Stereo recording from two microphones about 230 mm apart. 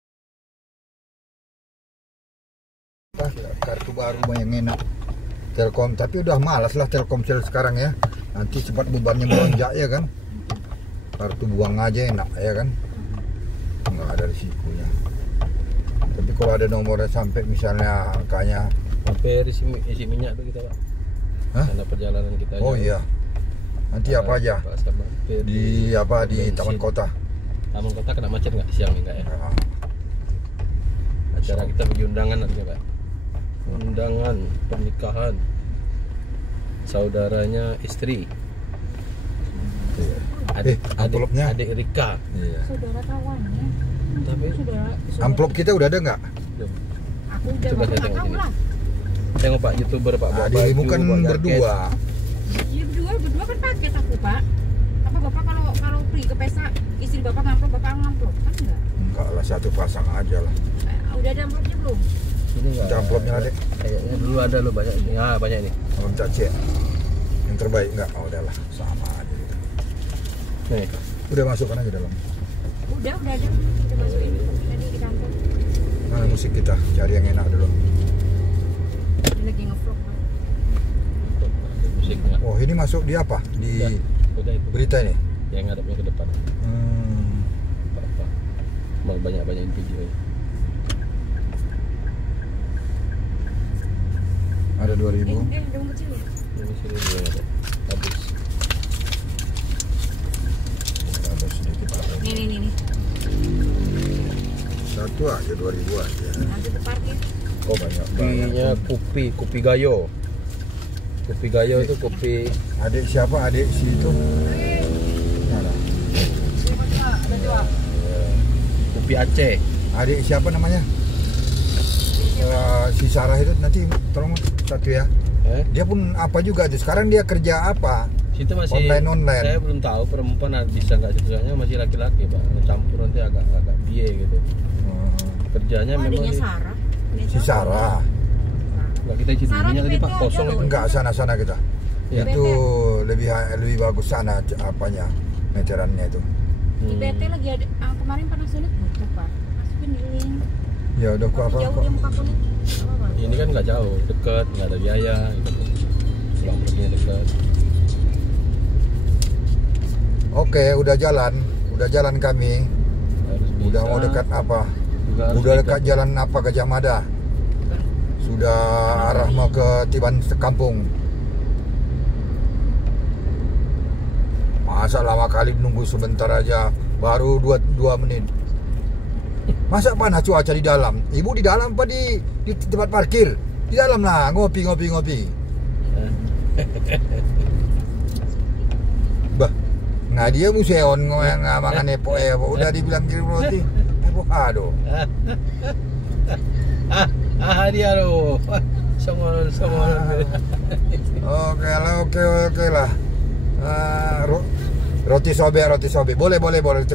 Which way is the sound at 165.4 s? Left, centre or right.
Centre.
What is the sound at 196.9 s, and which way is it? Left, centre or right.
Speech, right.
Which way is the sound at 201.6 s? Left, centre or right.
Centre.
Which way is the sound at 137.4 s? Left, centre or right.
Centre.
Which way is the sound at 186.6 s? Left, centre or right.
Right.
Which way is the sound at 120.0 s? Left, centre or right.
Centre.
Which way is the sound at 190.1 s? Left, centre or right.
Centre.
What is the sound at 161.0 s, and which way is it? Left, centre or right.
Speech, centre.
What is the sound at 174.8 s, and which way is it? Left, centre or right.
Speech, centre.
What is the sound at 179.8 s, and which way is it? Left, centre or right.
Speech, centre.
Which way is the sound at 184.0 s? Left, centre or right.
Centre.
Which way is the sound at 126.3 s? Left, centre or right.
Centre.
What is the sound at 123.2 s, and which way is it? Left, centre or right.
Speech, centre.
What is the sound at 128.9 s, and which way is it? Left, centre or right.
Speech, centre.